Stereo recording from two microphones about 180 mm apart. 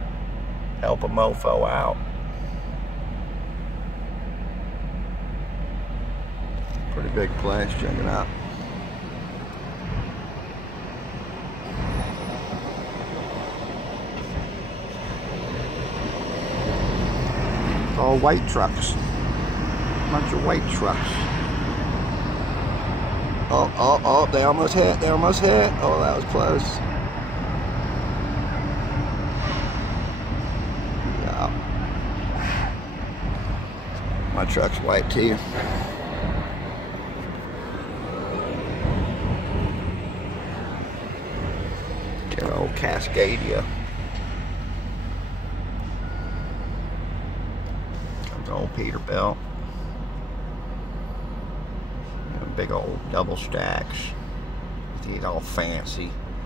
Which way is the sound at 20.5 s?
10° right (ahead or behind).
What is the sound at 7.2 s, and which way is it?
Speech, 10° right (ahead or behind).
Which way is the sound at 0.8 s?
10° right (ahead or behind).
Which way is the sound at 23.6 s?
20° right (ahead or behind).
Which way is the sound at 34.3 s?
20° left (ahead or behind).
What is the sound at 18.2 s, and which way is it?
Speech, 15° right (ahead or behind).